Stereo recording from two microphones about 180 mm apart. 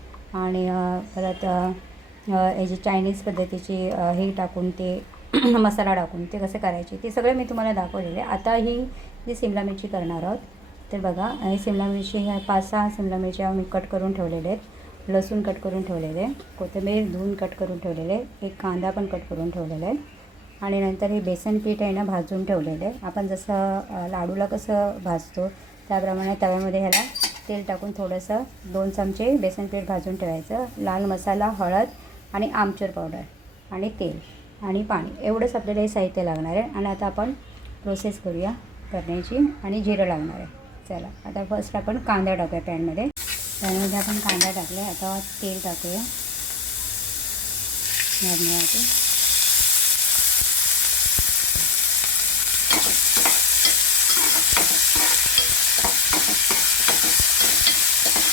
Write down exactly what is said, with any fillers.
आणि परत याची चायनीज पद्धतीची हे टाकून ते मसाला टाकून ते कसे करायचे ते सगळे मी तुम्हाला दाखवलेले. आता ही जी शिमला मिरची करणार आहोत तर बघा, ही शिमला मिरची ह्या पाच सहा शिमला मिरच्या मी कट करून ठेवलेले आहेत. लसूण कट करून ठेवलेले, कोथिंबीर धुवून कट करून ठेवलेले, एक कांदा पण कट करून ठेवलेला आहे. आणि नंतर हे बेसन पीठ आहे ना भाजून ठेवलेलं आहे. आपण जसं लाडूला कसं भाजतो त्याप्रमाणे तव्यामध्ये ह्याला तेल टाकून थोडंसं दोन चमचे बेसन पीठ भाजून ठेवायचं. लाल मसाला, हळद आणि आमचूर पावडर आणि तेल आणि पाणी एवढंच आपल्याला हे साहित्य लागणार आहे. आणि आता आपण प्रोसेस करूया करण्याची. आणि जिरं लागणार आहे. चला आता फर्स्ट आपण कांदा टाकूया पॅनमध्ये. पॅनमध्ये आपण कांदा टाकले. आता तेल टाकूया भाजण्यासाठी.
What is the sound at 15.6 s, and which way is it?
A woman's voice, 20° right (ahead or behind).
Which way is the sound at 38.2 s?
15° right (ahead or behind).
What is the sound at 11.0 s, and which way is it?
A woman's voice, 15° right (ahead or behind).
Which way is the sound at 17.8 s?
20° right (ahead or behind).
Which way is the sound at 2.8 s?
15° right (ahead or behind).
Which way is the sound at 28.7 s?
20° right (ahead or behind).